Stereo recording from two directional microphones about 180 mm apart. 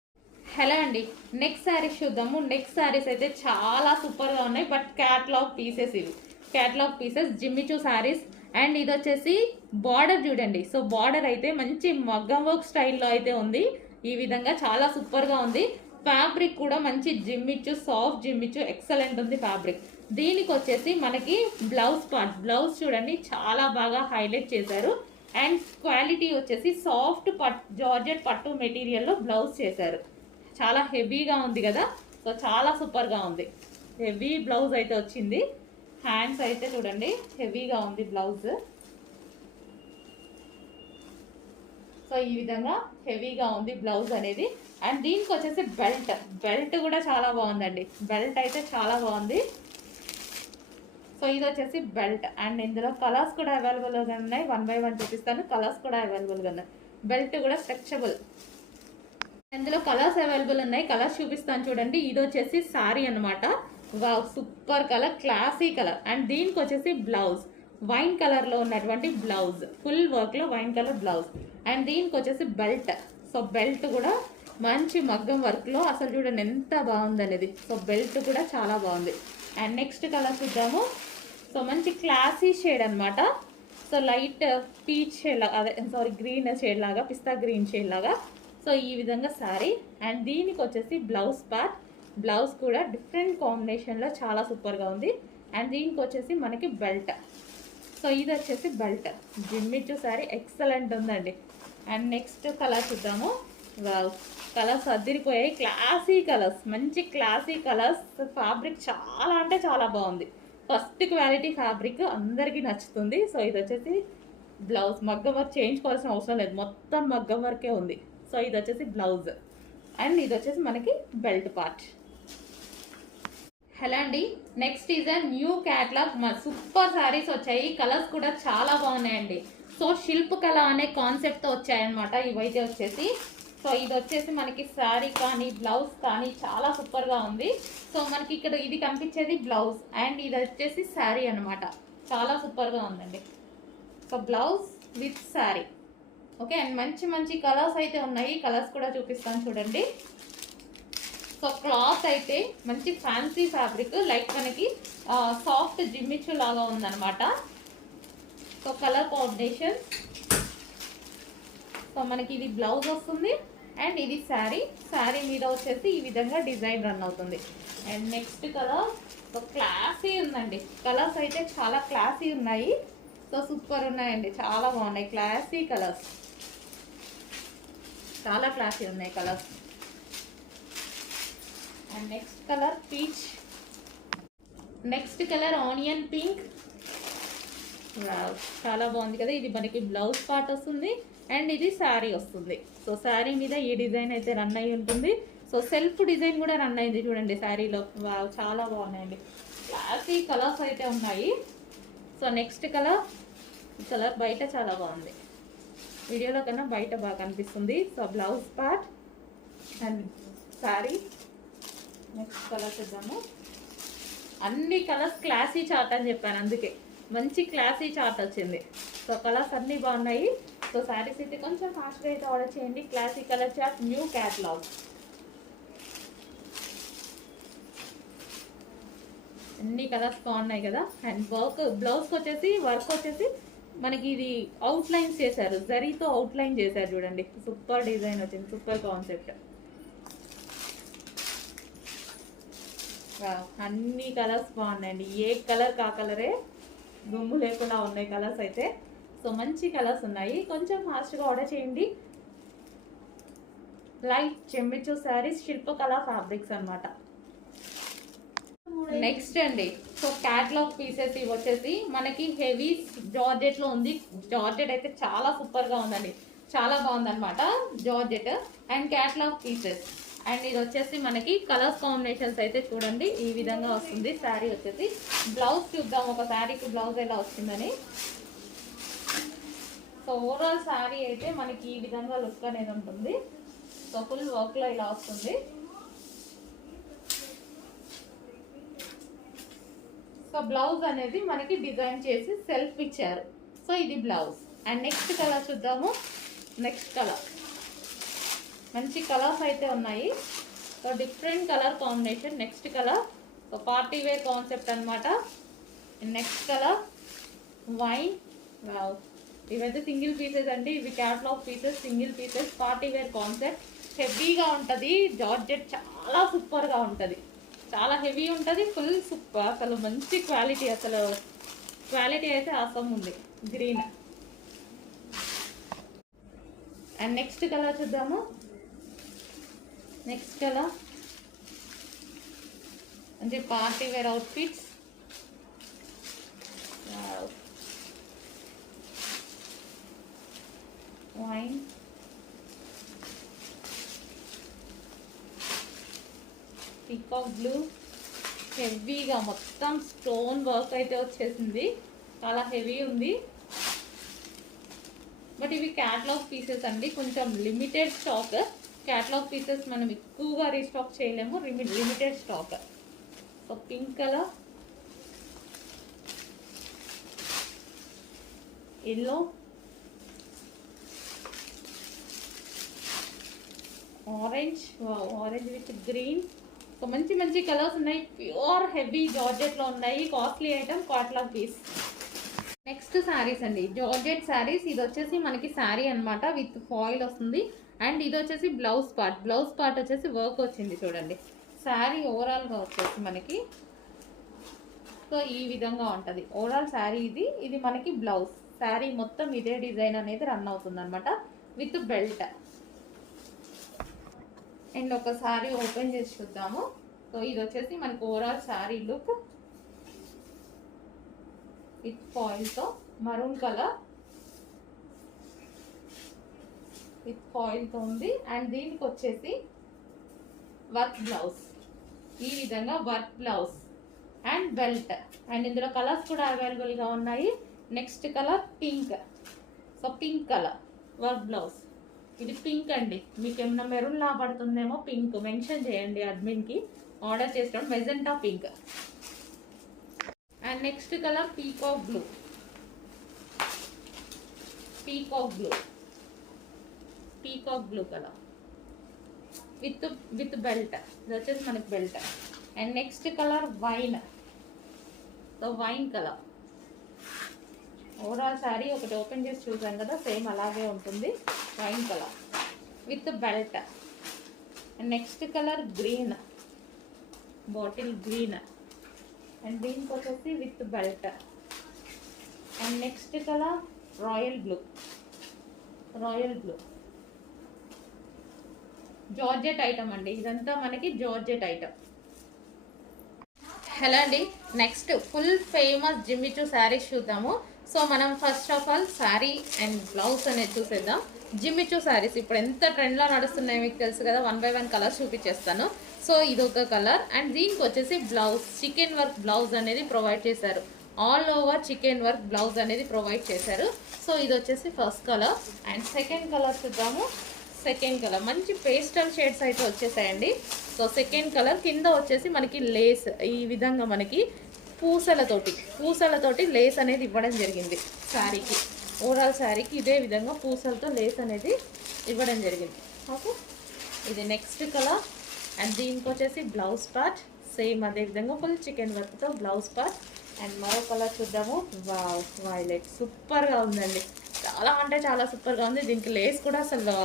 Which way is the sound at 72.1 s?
55° left (ahead or behind).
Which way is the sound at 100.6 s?
45° left (ahead or behind).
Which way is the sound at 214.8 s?
45° left (ahead or behind).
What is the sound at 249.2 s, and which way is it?
A woman's voice, 40° left (ahead or behind).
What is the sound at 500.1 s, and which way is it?
A woman's voice, 55° left (ahead or behind).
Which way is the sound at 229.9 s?
45° left (ahead or behind).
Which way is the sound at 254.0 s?
45° left (ahead or behind).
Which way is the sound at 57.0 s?
50° left (ahead or behind).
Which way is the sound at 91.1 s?
50° left (ahead or behind).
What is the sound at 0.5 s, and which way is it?
A woman's voice, 50° left (ahead or behind).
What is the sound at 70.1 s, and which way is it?
Speech, 45° left (ahead or behind).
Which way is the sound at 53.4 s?
45° left (ahead or behind).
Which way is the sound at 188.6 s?
40° left (ahead or behind).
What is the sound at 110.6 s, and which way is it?
A woman's voice, 45° left (ahead or behind).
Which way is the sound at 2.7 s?
45° left (ahead or behind).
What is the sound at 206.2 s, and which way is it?
A woman's voice, 45° left (ahead or behind).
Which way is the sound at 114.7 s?
40° left (ahead or behind).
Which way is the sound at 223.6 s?
45° left (ahead or behind).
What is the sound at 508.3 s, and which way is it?
A woman's voice, 75° left (ahead or behind).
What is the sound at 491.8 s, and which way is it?
A woman's voice, 50° left (ahead or behind).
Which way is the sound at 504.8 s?
30° left (ahead or behind).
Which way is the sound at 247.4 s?
40° left (ahead or behind).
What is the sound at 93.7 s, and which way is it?
A woman's voice, 45° left (ahead or behind).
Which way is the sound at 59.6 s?
50° left (ahead or behind).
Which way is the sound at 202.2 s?
45° left (ahead or behind).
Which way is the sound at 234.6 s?
45° left (ahead or behind).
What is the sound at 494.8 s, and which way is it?
A woman's voice, 50° left (ahead or behind).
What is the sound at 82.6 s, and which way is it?
Speech, 50° left (ahead or behind).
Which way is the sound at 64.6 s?
50° left (ahead or behind).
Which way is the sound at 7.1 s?
50° left (ahead or behind).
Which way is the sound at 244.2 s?
45° left (ahead or behind).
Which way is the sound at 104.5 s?
50° left (ahead or behind).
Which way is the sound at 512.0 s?
60° left (ahead or behind).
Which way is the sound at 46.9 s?
50° left (ahead or behind).